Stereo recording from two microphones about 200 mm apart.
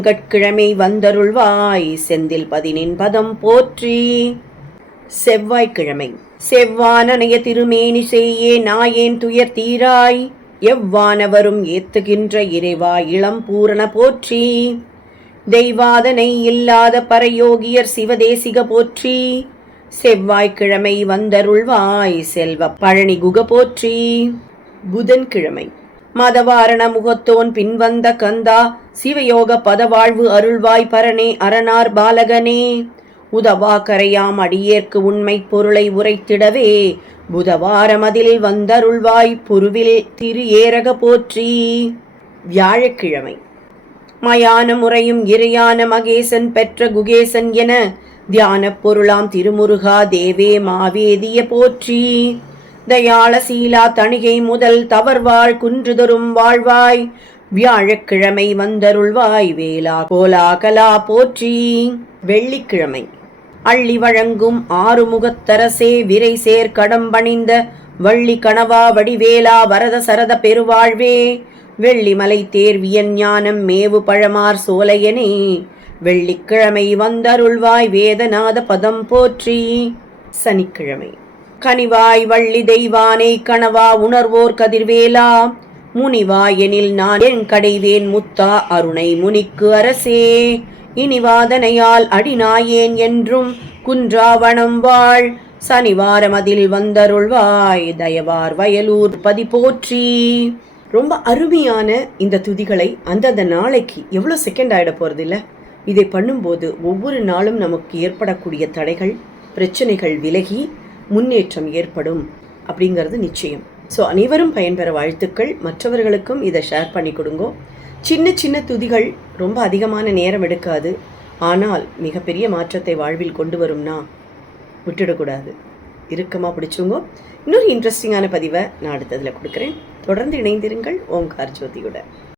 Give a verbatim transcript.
திங்கட்கிழமை வந்தருள்வாய் செந்தில் பதினின் பதம் போற்றி. செவ்வாய்க்கிழமை செவ்வானனைய திருமேனி செய்யே நாயேன் துயர் தீராய் எவ்வானவரும் ஏத்துகின்ற இறைவா இளம் பூரண போற்றி. தெய்வாதனை இல்லாத பரயோகியர் சிவதேசிக போற்றி. செவ்வாய்க்கிழமை வந்தருள்வாய் செல்வ பழனி குக போற்றி. புதன்கிழமை மதவாரண முகத்தோன் பின்வந்த கந்தா சிவயோக பதவாழ்வு அருள்வாய் பரனே அரணார் பாலகனே. உதவா கரையாம் அடியேற்கு உண்மை பொருளை உரைத்திடவே புதவாரமதில் வந்தருள்வாய் புருவில் திரு ஏரக போற்றி. வியாழக்கிழமை மயான முறையும் இறையான மகேசன் பெற்ற குகேசன் என தியான பொருளாம் திருமுருகா தேவே மாவேதிய போற்றி. தயாள சீலா தணிகை முதல் தவர்வாள் குன்றுதொரும் வாழ்வாய் வியாழக்கிழமை வந்தருள்வாய் வேலா கோலாகலா போற்றி. வெள்ளிக்கிழமை அள்ளி வழங்கும் ஆறுமுகத்தரசே விரை சேர் கடம்பணிந்த வள்ளி கணவா வடிவேலா வரத சரத பெருவாழ்வே. வெள்ளிமலை தேர்வியன் ஞானம் மேவு பழமார் சோலையனே வெள்ளிக்கிழமை வந்தருள்வாய் வேதநாத பதம் போற்றி. சனிக்கிழமை கனிவாய் வள்ளி தெய்வானை கணவா உணர்வோர் கதிர்வேலா முனிவாய் எனில் நான் என் கடைவேன் முத்தா அருணை முனிக்கு அரசே. இனிவாதனையால் அடிநாயேன் என்றும் குன்றாவனம் வாழ் சனிவாரமதில் வந்தருள்வாய் தயவார் வயலூர் பதி போற்றி. ரொம்ப அருமையான இந்த துதிகளை அந்தந்த நாளைக்கு எவ்வளோ செகண்ட் ஆகிட போகிறது இல்லை. இதை பண்ணும்போது ஒவ்வொரு நாளும் நமக்கு ஏற்படக்கூடிய தடைகள் பிரச்சனைகள் விலகி முன்னேற்றம் ஏற்படும் அப்படிங்கிறது நிச்சயம். ஸோ அனைவரும் பயன்பெற வாழ்த்துக்கள். மற்றவர்களுக்கும் இதை ஷேர் பண்ணி கொடுங்கோ. சின்ன சின்ன துதிகள் ரொம்ப அதிகமான நேரம் எடுக்காது, ஆனால் மிகப்பெரிய மாற்றத்தை வாழ்வில் கொண்டு வரும்னா விட்டுடக்கூடாது. இறுக்கமாக பிடிச்சுங்கோ. இன்னொரு இன்ட்ரெஸ்டிங்கான பதிவை நான் அடுத்ததில் கொடுக்குறேன். தொடர்ந்து இணைந்திருங்கள் ஓங்கார் ஜோதியோட.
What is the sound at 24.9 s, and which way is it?
Speech, 15° left (ahead or behind).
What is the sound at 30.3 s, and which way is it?
Speech, 5° left (ahead or behind).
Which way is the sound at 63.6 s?
10° left (ahead or behind).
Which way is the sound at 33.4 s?
5° left (ahead or behind).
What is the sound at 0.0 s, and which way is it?
A woman's voice, 5° left (ahead or behind).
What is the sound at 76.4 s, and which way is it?
Speech, 5° left (ahead or behind).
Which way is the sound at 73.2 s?
10° left (ahead or behind).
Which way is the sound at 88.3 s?
10° left (ahead or behind).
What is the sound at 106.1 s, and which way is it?
A woman's voice, 15° left (ahead or behind).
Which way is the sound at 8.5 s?
10° left (ahead or behind).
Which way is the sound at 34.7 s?
5° left (ahead or behind).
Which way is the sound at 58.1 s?
5° left (ahead or behind).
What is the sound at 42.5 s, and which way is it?
Speech, 15° left (ahead or behind).